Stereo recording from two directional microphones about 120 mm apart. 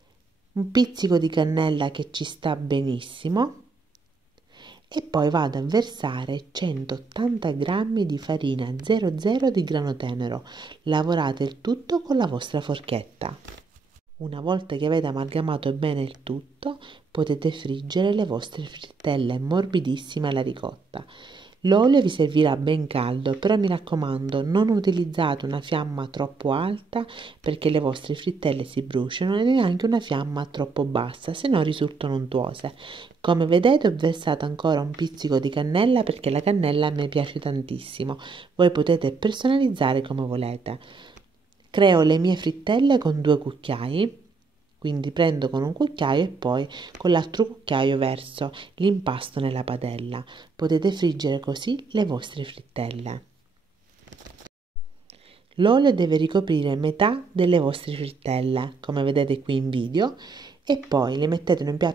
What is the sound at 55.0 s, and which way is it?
Speech, 55° right (ahead or behind).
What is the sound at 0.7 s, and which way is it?
A woman's voice, 35° right (ahead or behind).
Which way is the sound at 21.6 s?
40° right (ahead or behind).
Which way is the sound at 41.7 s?
40° right (ahead or behind).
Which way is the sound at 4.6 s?
40° right (ahead or behind).